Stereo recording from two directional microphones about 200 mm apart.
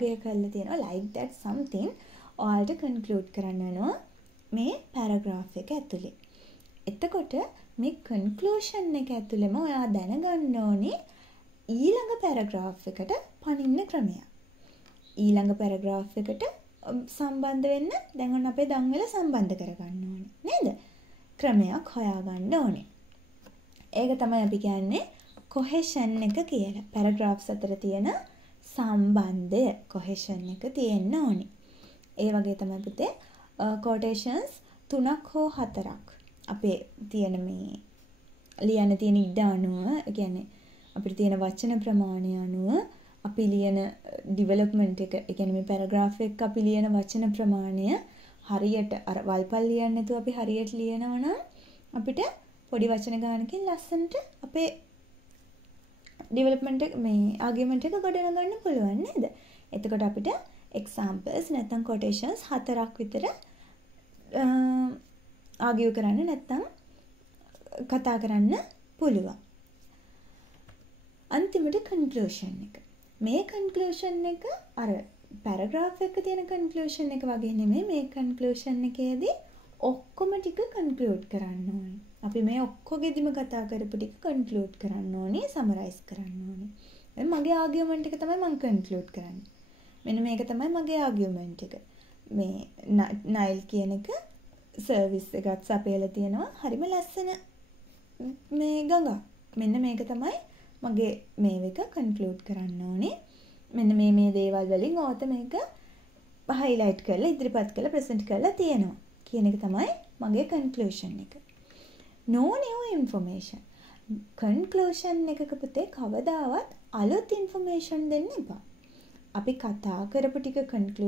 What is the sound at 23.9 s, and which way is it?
A woman's voice, 30° right (ahead or behind).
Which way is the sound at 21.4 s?
30° right (ahead or behind).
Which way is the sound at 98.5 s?
30° right (ahead or behind).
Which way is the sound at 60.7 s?
30° right (ahead or behind).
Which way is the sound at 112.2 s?
25° right (ahead or behind).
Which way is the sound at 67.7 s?
30° right (ahead or behind).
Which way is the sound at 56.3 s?
25° right (ahead or behind).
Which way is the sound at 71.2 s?
30° right (ahead or behind).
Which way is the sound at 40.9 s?
30° right (ahead or behind).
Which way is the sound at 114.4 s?
30° right (ahead or behind).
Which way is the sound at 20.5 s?
30° right (ahead or behind).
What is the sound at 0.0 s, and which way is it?
Speech, 30° right (ahead or behind).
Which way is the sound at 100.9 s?
30° right (ahead or behind).